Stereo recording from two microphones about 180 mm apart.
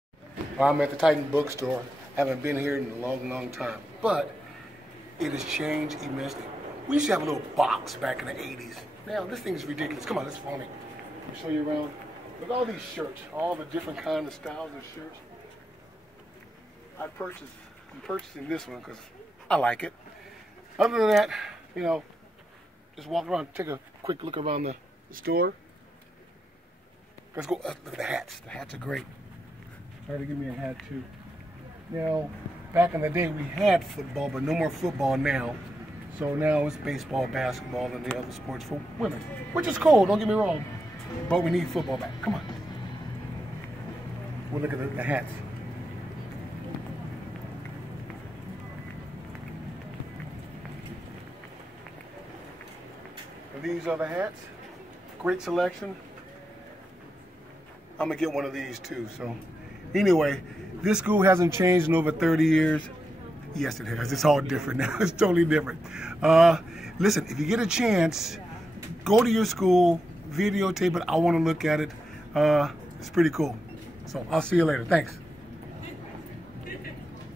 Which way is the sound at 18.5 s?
5° left (ahead or behind).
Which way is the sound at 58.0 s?
5° left (ahead or behind).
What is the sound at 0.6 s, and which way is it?
A man's voice, 5° right (ahead or behind).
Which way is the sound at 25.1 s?
55° right (ahead or behind).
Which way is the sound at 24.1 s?
30° right (ahead or behind).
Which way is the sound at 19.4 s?
5° left (ahead or behind).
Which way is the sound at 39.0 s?
5° right (ahead or behind).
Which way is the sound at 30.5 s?
5° right (ahead or behind).